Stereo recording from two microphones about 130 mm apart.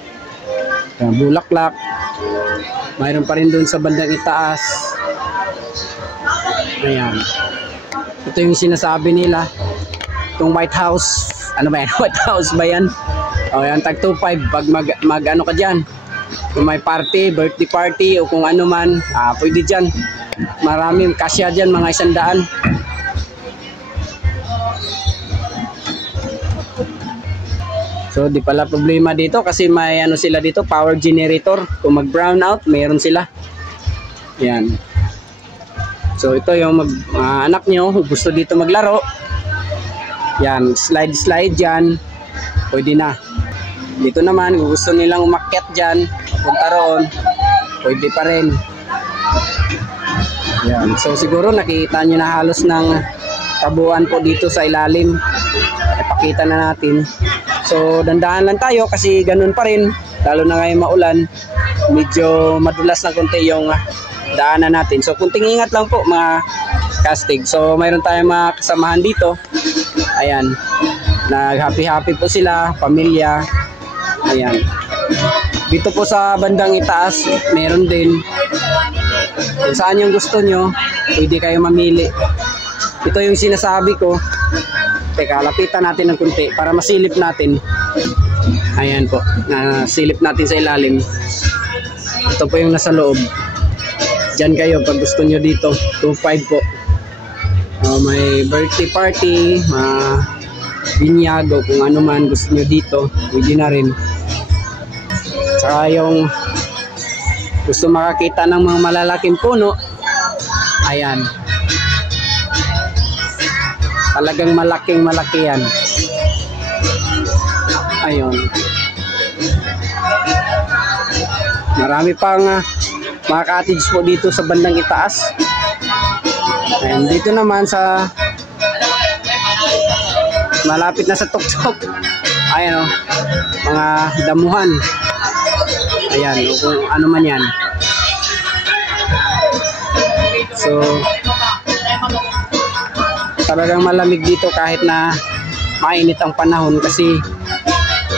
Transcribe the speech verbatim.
Ayan, bulaklak. Mayroon pa rin doon sa bandang itaas. Ayan. Ito yung sinasabi nila. Itong White House. Ano ba yan? White House ba yan? O yan, tag two five. Pag mag, mag ano ka dyan. Kung may party, birthday party o kung ano man. Ah, pwede dyan. Maraming kasya dyan, mga isang daan. So di pala problema dito kasi may ano sila dito, power generator. Kung mag brown out, mayroon sila. Yan. So ito yung mag, uh, anak nyo gusto dito maglaro. Yan, slide slide dyan. Pwede na. Dito naman kung gusto nilang umakyat dyan, punta roon, pwede pa rin. Yan. So siguro nakita nyo na halos ng kabuuan po dito sa ilalim. Ipakita na natin. So dandahan lang tayo kasi ganun pa rin, lalo na ngayon maulan, medyo madulas na konti yung daanan natin. So kunting ingat lang po mga kastig. So mayroon tayong mga kasamahan dito. Ayan, nag happy happy po sila, pamilya. Ayan, dito po sa bandang itaas meron din. Kung saan yung gusto nyo, pwede kayo mamili. Ito yung sinasabi ko. Teka, lapitan natin ng kunti para masilip natin. Ayan po, nasilip natin sa ilalim. Ito po yung nasa loob. Diyan kayo pag gusto nyo dito. two five po. uh, May birthday party, uh, binyag o kung ano man gusto nyo dito, pwede na rin. Saka yung gusto makakita ng mga malalaking puno, ayan, talagang malaking malaki yan. Ayun. Marami pang uh, mga cottage po dito sa bandang itaas. And dito naman sa malapit na sa tuktok, ayan o, mga damuhan. Ayan, o kung ano man yan. So talagang malamig dito kahit na mainit ang panahon kasi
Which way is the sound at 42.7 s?
35° right (ahead or behind).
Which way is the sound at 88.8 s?
20° right (ahead or behind).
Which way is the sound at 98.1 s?
20° right (ahead or behind).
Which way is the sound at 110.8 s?
20° right (ahead or behind).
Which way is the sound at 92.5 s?
10° right (ahead or behind).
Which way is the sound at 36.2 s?
15° right (ahead or behind).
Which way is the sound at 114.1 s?
15° right (ahead or behind).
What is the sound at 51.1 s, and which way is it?
Speech, 20° right (ahead or behind).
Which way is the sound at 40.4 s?
10° right (ahead or behind).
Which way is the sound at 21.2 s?
30° right (ahead or behind).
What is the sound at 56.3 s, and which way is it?
Speech, 20° right (ahead or behind).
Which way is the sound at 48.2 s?
25° right (ahead or behind).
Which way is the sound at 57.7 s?
10° right (ahead or behind).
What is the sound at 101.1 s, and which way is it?
Speech, 15° right (ahead or behind).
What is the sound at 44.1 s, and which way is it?
Speech, 20° right (ahead or behind).